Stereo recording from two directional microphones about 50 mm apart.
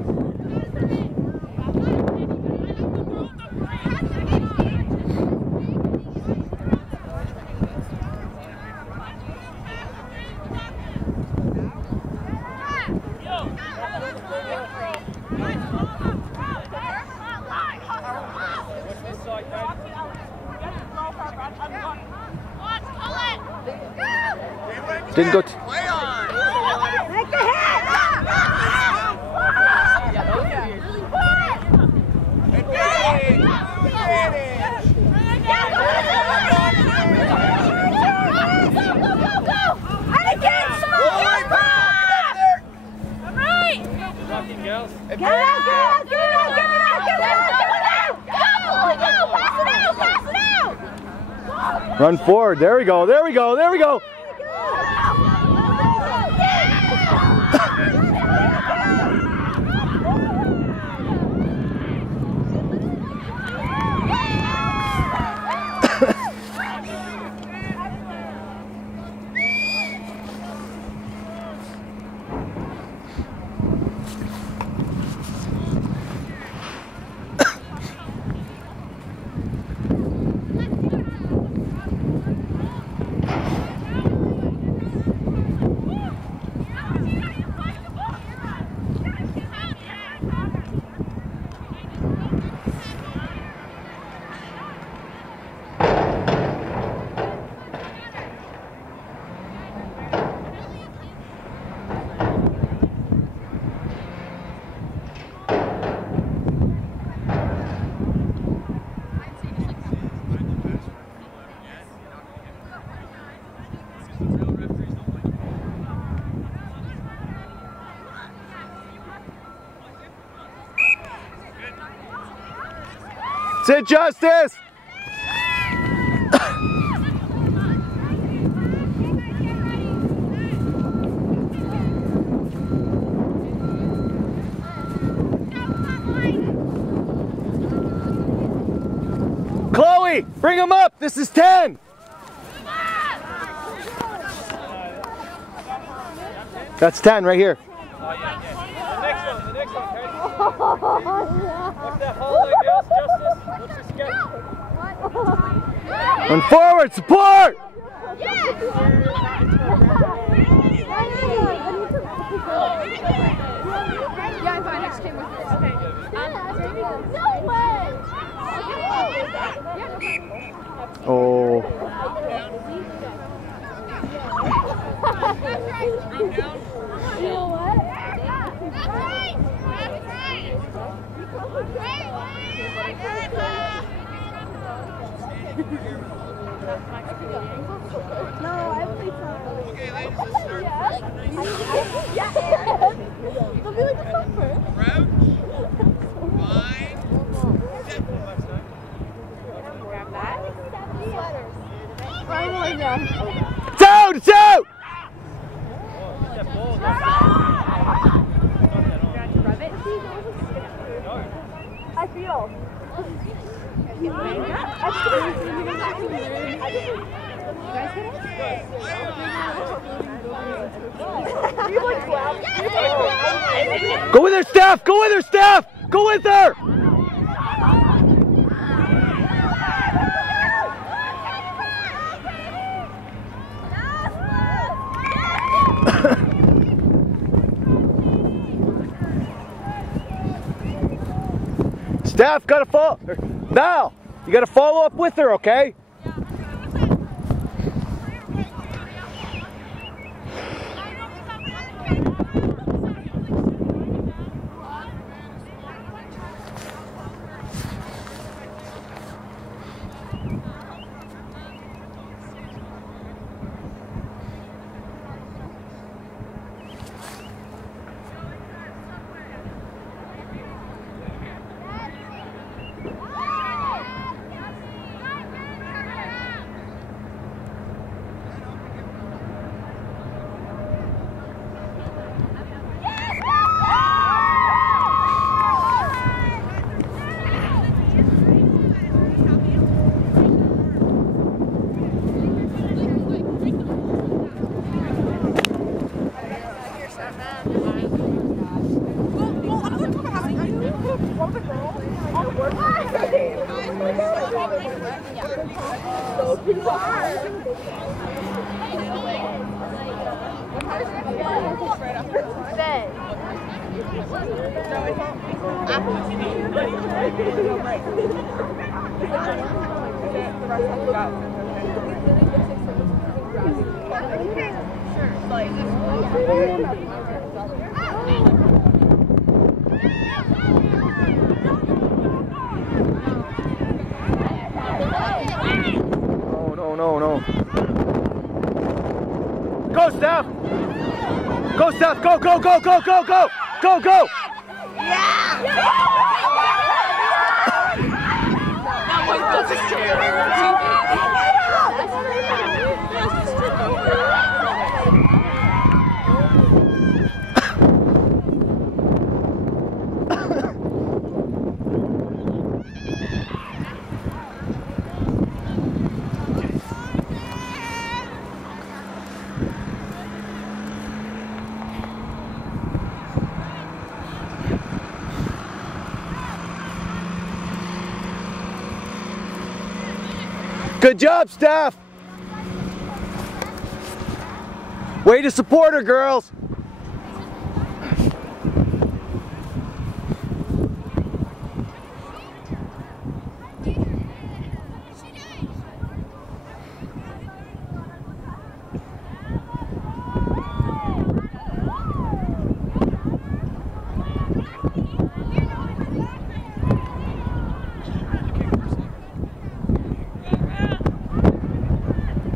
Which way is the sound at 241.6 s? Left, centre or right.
Centre.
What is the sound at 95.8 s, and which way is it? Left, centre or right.
Thump, centre.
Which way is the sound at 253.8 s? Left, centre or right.
Centre.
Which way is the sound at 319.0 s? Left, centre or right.
Centre.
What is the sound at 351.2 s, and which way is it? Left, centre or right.
Run, left.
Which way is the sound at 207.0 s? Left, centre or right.
Centre.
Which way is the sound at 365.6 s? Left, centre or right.
Centre.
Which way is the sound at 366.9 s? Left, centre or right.
Centre.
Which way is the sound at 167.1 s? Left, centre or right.
Left.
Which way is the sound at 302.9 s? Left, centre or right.
Centre.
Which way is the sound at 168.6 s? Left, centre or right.
Centre.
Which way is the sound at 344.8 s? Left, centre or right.
Centre.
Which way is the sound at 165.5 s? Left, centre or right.
Right.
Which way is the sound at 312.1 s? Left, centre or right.
Left.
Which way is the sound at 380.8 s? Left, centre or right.
Centre.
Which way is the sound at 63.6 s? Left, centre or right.
Centre.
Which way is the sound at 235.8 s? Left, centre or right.
Right.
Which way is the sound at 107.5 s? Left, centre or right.
Centre.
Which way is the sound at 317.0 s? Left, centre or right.
Centre.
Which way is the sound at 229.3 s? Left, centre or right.
Left.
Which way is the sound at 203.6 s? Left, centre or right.
Right.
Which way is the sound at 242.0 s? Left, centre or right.
Centre.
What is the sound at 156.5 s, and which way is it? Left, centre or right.
A man's voice, right.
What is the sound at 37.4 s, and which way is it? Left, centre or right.
Vehicle, left.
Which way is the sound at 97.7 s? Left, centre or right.
Centre.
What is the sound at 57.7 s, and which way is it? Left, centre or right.
Honk, centre.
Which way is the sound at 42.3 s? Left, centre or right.
Centre.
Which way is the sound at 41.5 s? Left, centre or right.
Centre.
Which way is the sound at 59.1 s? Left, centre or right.
Centre.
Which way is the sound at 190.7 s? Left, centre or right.
Left.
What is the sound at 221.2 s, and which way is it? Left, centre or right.
Speech, left.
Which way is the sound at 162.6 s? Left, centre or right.
Centre.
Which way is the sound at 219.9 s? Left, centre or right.
Centre.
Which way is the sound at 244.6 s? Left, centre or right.
Right.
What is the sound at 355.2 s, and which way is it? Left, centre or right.
Run, centre.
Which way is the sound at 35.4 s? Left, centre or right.
Left.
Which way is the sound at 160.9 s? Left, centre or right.
Left.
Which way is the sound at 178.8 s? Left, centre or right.
Centre.